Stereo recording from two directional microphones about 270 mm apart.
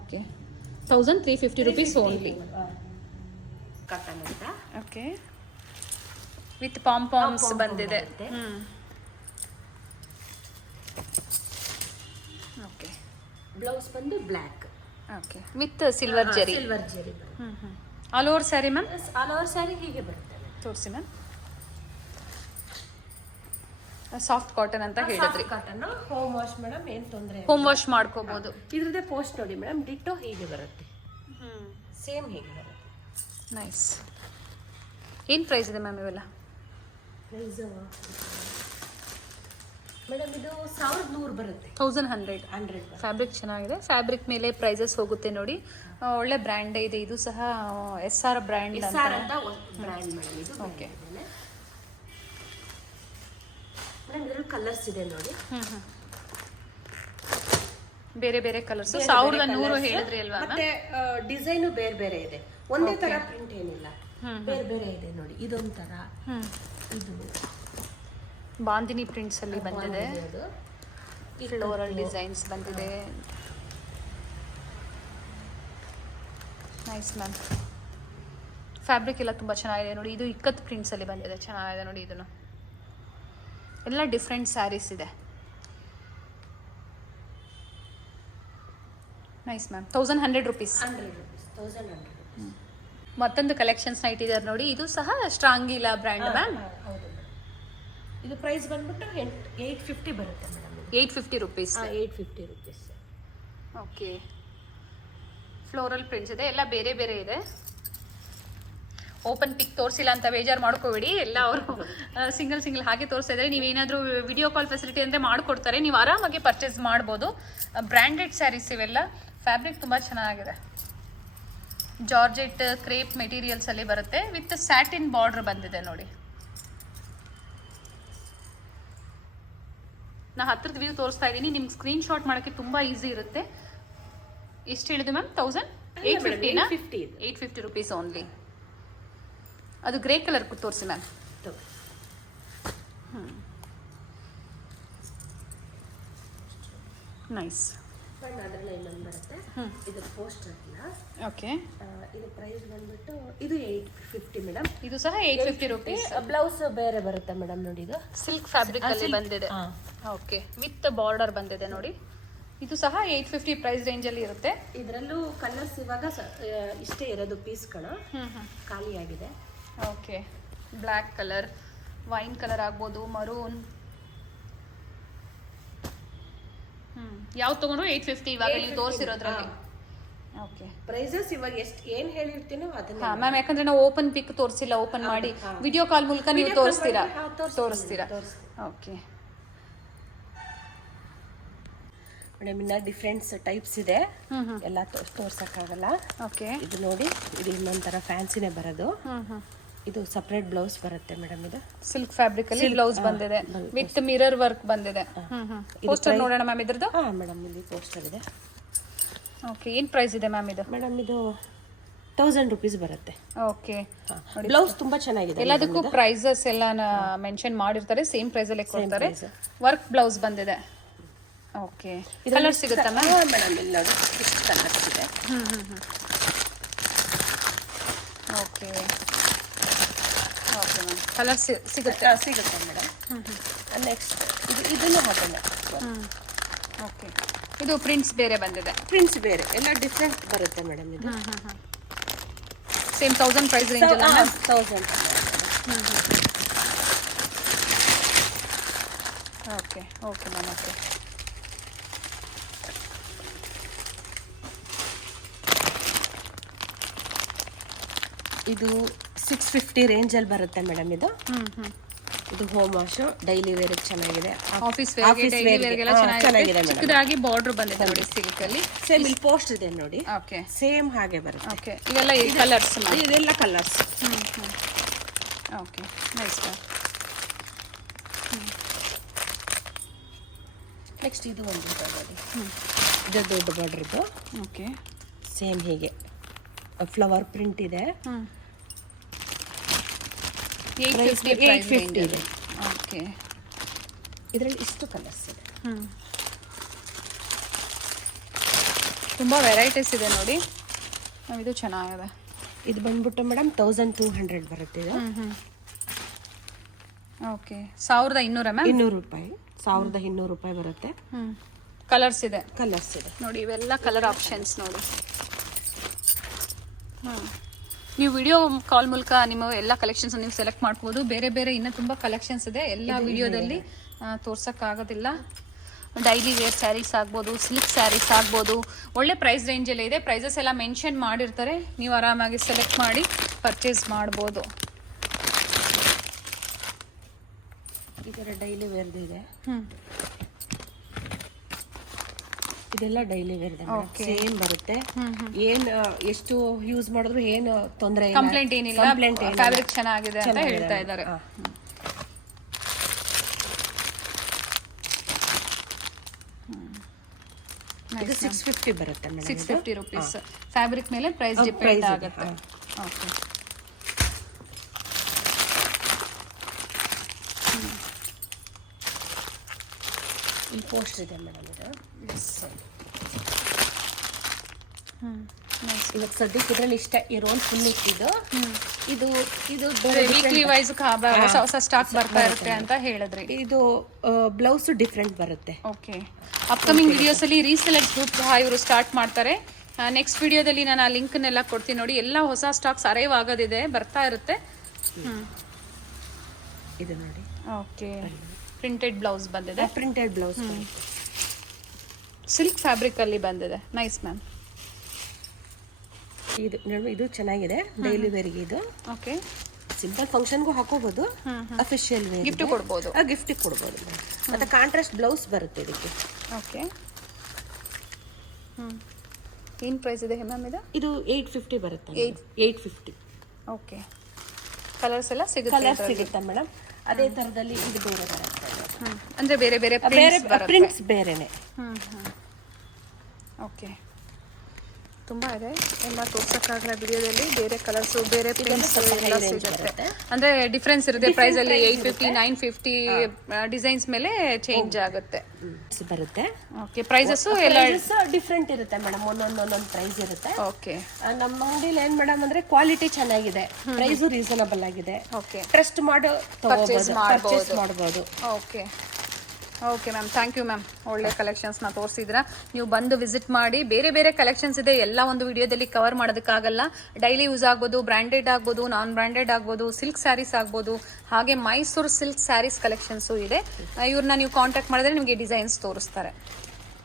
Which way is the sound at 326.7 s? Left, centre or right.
Centre.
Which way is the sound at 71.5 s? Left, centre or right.
Centre.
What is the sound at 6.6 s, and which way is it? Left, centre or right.
A woman's voice, centre.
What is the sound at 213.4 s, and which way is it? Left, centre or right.
A woman's voice, centre.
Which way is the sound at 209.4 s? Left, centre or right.
Centre.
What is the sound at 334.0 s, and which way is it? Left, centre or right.
Speech, centre.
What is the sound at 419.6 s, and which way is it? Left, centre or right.
A woman's voice, centre.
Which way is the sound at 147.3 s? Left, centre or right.
Centre.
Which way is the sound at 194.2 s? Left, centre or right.
Centre.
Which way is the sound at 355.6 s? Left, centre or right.
Centre.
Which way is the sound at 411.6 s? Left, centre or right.
Right.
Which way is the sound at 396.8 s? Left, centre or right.
Right.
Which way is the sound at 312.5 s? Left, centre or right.
Right.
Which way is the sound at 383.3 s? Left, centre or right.
Right.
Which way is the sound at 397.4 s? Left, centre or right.
Centre.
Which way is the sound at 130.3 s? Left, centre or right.
Centre.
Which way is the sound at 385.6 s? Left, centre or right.
Centre.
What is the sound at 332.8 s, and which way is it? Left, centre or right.
Speech, centre.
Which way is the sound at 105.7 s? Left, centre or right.
Centre.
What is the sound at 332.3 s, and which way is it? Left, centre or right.
Speech, right.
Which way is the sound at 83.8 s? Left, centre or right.
Centre.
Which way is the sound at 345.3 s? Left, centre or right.
Right.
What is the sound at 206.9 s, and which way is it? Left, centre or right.
Speech, right.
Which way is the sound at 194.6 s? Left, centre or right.
Right.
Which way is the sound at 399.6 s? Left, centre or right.
Right.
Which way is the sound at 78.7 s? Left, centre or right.
Centre.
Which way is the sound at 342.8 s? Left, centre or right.
Right.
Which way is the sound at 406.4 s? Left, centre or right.
Right.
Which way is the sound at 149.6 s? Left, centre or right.
Centre.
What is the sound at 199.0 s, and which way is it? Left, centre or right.
A woman's voice, centre.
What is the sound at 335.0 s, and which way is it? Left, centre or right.
Crumpling, centre.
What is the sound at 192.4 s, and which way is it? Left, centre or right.
A woman's voice, right.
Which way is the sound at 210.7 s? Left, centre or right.
Right.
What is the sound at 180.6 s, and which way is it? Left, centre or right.
A woman's voice, centre.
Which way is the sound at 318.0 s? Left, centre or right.
Centre.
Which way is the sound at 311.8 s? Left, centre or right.
Centre.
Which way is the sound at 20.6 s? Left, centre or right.
Centre.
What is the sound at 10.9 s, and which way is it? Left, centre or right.
Keys jangling, right.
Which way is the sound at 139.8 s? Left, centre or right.
Centre.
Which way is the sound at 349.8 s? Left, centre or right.
Centre.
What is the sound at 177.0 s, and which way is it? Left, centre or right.
A woman's voice, centre.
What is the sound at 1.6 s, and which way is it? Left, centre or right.
A woman's voice, centre.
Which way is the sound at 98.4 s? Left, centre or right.
Centre.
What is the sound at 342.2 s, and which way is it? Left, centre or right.
Crumpling, centre.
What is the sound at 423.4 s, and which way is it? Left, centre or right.
Speech, centre.